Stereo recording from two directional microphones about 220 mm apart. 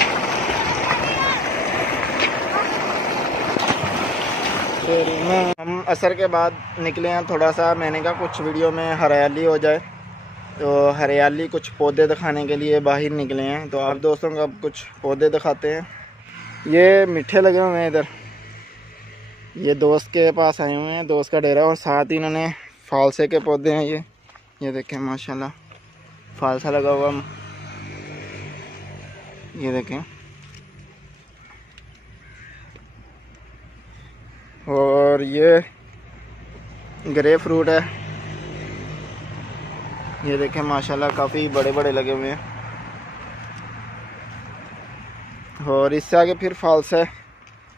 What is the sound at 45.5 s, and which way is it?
Speech, 10° left (ahead or behind).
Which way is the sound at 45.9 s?
Centre (ahead or behind).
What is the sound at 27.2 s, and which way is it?
Vehicle, 50° left (ahead or behind).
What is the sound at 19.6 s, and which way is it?
Speech, 20° right (ahead or behind).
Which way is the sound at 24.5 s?
5° left (ahead or behind).